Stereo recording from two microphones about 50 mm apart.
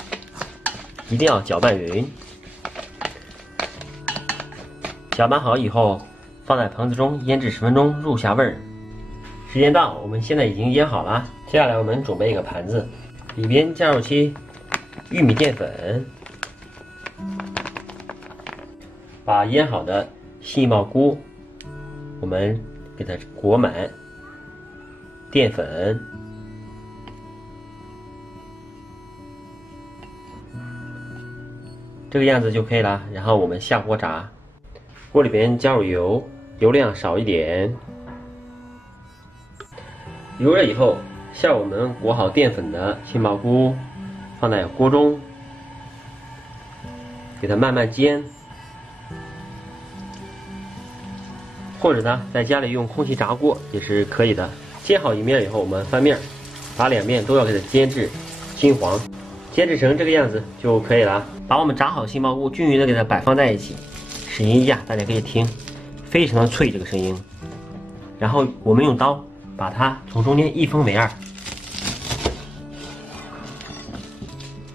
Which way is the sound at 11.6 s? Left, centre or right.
Centre.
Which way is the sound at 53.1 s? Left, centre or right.
Right.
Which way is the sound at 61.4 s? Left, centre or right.
Centre.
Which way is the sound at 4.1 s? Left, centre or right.
Left.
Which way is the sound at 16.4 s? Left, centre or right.
Left.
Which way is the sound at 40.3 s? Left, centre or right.
Right.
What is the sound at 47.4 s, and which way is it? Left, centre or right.
Speech, right.